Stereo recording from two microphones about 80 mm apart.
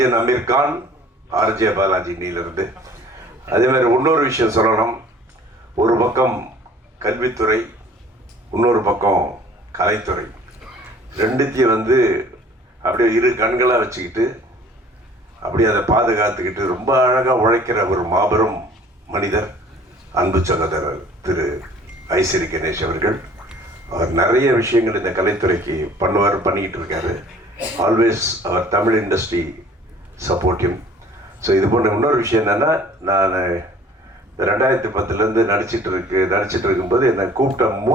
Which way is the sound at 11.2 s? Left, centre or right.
Right.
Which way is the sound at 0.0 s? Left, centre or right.
Right.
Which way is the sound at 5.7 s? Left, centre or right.
Right.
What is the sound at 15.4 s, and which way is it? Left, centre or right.
A man's voice, right.